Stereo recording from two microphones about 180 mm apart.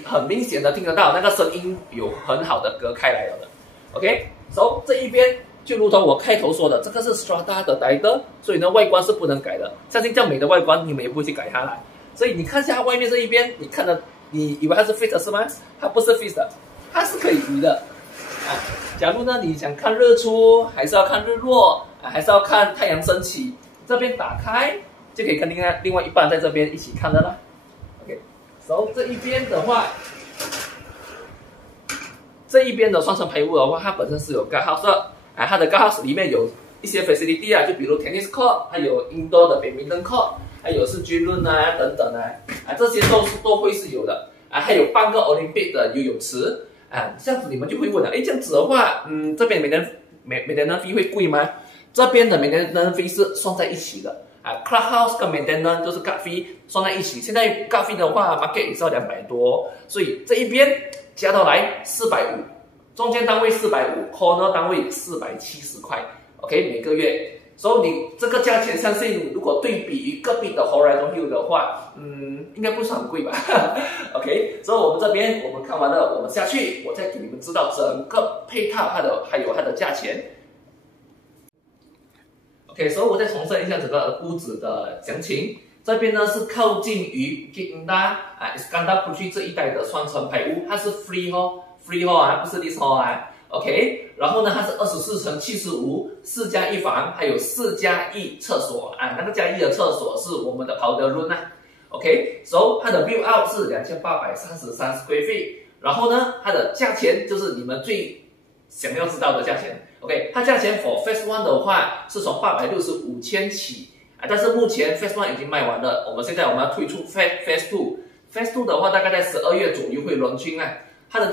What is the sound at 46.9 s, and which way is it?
Speech, centre (ahead or behind).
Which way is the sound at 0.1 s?
10° left (ahead or behind).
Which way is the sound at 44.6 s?
Centre (ahead or behind).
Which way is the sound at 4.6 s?
15° left (ahead or behind).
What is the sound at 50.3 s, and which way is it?
Speech, 10° left (ahead or behind).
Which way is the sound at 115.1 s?
5° right (ahead or behind).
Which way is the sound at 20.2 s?
20° left (ahead or behind).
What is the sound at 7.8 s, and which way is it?
A man's voice, 15° left (ahead or behind).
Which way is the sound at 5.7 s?
30° left (ahead or behind).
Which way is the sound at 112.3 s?
5° right (ahead or behind).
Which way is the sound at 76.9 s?
15° left (ahead or behind).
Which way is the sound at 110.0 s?
5° right (ahead or behind).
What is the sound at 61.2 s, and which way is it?
Speech, 5° left (ahead or behind).